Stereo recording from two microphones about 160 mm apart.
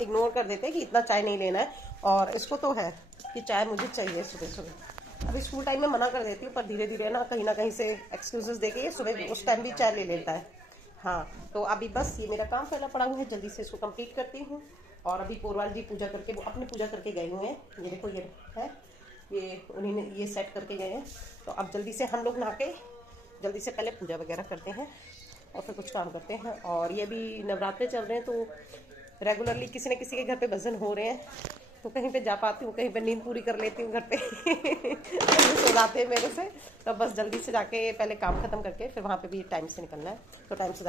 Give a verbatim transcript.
Ignore कर देते हैं कि इतना चाय नहीं लेना है, और इसको तो है कि चाय मुझे चाहिए सुबह सुबह। अभी स्कूल टाइम में मना कर देती हूँ, पर धीरे धीरे ना कहीं ना कहीं से एक्सक्यूजेस देके ये सुबह उस टाइम भी चाय ले लेता है। हाँ, तो अभी बस ये मेरा काम फैला पड़ा हुआ है, जल्दी से इसको कंप्लीट करती हूँ। और अभी पोरवाल जी पूजा करके, वो अपनी पूजा करके गए हुए हैं। ये देखो ये है, ये उन्हीं ने ये सेट करके गए हैं। तो अब जल्दी से हम लोग नहा के जल्दी से पहले पूजा वगैरह करते हैं और फिर कुछ काम करते हैं। और ये भी नवरात्रे चल रहे हैं, तो रेगुलरली किसी न किसी के घर पे भजन हो रहे हैं, तो कहीं पे जा पाती हूँ, कहीं पे नींद पूरी कर लेती हूँ घर पे सो जाते हैं मेरे से। तो बस जल्दी से जाके पहले काम ख़त्म करके फिर वहाँ पे भी टाइम से निकलना है, तो टाइम से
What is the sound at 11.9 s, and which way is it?
Speech, 20° left (ahead or behind).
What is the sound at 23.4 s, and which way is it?
A woman's voice, 15° left (ahead or behind).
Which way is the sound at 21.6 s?
15° left (ahead or behind).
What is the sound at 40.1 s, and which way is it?
A woman's voice, 15° left (ahead or behind).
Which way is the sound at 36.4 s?
10° left (ahead or behind).